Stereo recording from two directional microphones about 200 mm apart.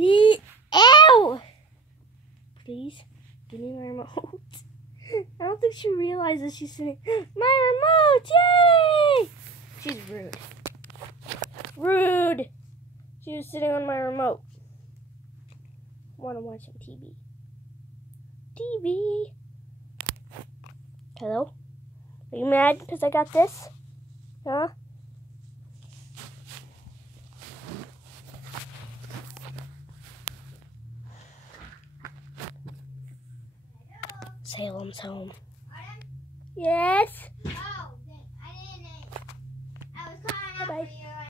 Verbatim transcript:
Ew! Please, give me my remote. I don't think she realizes she's sitting. My remote! Yay! She's rude. Rude! She was sitting on my remote. Want to watch some T V. T V. Hello? Are you mad because I got this? Huh? Salem's home. Pardon? Yes? Oh, I didn't. I was calling out for you.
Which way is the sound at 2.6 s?
25° left (ahead or behind).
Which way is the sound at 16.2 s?
10° left (ahead or behind).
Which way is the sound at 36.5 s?
5° left (ahead or behind).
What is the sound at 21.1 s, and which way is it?
Speech, 5° left (ahead or behind).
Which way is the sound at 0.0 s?
25° left (ahead or behind).